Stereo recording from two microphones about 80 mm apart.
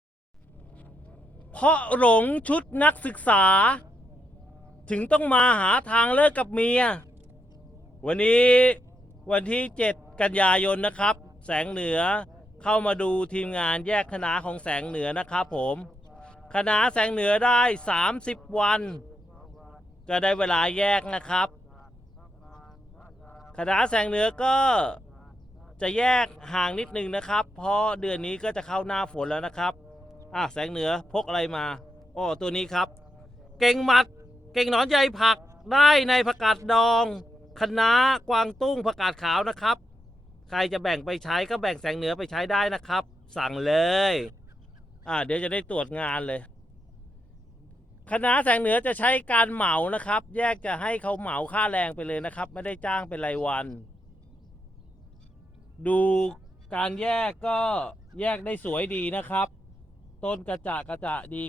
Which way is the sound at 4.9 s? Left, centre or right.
Centre.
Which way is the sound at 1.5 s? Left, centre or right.
Centre.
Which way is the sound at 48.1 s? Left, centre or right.
Centre.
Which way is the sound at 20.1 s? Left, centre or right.
Centre.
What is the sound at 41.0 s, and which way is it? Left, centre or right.
Speech, centre.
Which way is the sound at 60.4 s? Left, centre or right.
Centre.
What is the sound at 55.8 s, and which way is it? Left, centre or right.
Speech, centre.